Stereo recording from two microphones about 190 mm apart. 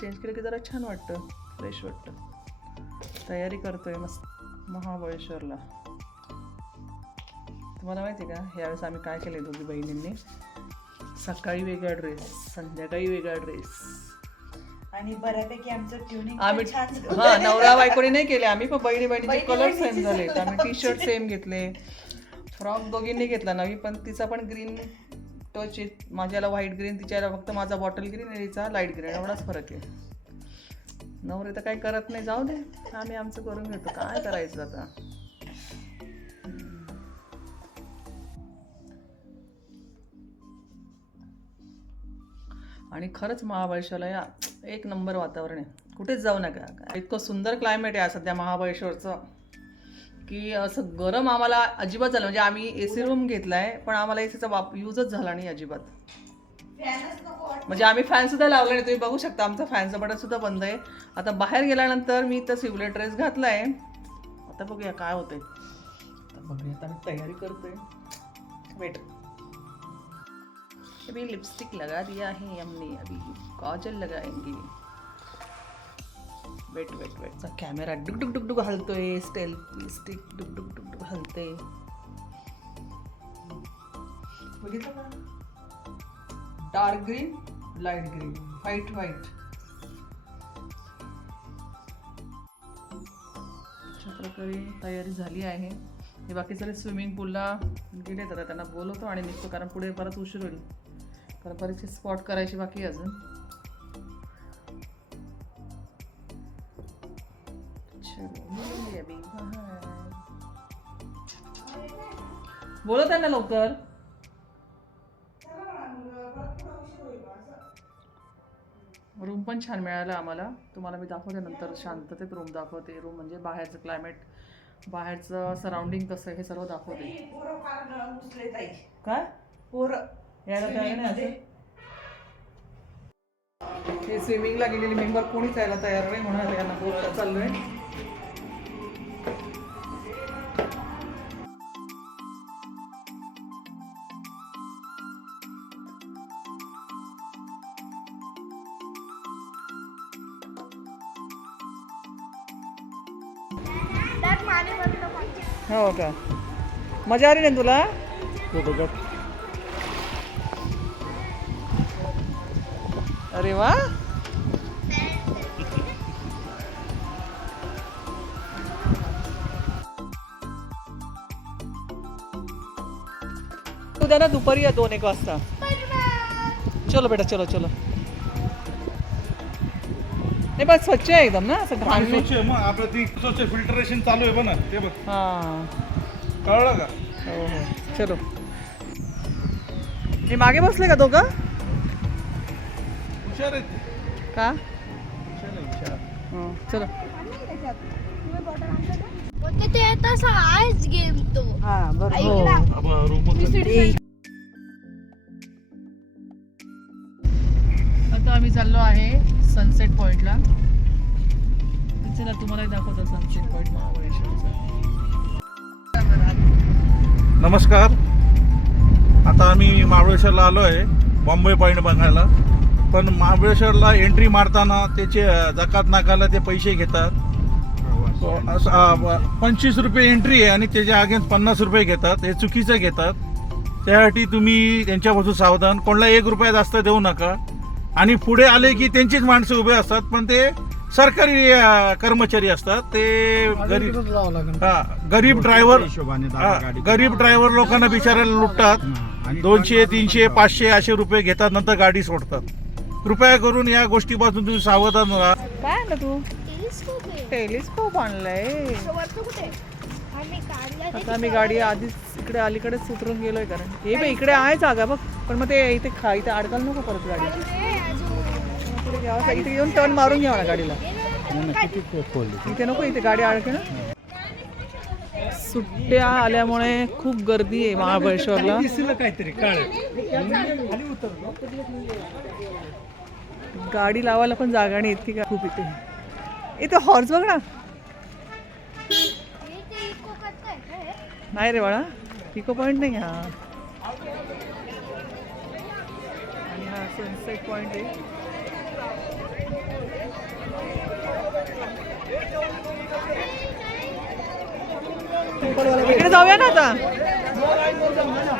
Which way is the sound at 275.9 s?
5° left (ahead or behind).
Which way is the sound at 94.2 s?
Centre (ahead or behind).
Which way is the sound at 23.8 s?
5° right (ahead or behind).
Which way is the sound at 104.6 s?
Centre (ahead or behind).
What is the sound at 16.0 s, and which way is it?
A woman's voice, centre (ahead or behind).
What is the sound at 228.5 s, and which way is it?
Speech, 20° right (ahead or behind).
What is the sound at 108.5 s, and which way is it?
Music, 25° right (ahead or behind).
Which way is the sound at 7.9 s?
Centre (ahead or behind).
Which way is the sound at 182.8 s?
65° left (ahead or behind).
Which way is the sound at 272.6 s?
5° right (ahead or behind).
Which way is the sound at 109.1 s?
Centre (ahead or behind).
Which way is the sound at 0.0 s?
5° right (ahead or behind).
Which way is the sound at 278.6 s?
50° left (ahead or behind).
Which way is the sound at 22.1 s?
5° left (ahead or behind).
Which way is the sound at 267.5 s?
50° right (ahead or behind).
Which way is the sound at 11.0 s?
Centre (ahead or behind).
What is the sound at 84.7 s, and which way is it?
Speech, centre (ahead or behind).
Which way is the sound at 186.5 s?
40° left (ahead or behind).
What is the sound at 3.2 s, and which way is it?
A woman's voice, 5° right (ahead or behind).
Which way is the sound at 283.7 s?
10° right (ahead or behind).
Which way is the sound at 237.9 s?
10° right (ahead or behind).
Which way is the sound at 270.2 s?
5° left (ahead or behind).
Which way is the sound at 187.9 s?
5° left (ahead or behind).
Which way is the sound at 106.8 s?
Centre (ahead or behind).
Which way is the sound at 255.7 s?
Centre (ahead or behind).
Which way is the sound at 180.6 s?
5° left (ahead or behind).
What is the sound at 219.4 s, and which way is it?
Speech, 15° right (ahead or behind).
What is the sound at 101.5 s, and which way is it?
Speech, 10° right (ahead or behind).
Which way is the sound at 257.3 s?
Centre (ahead or behind).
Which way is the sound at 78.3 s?
15° right (ahead or behind).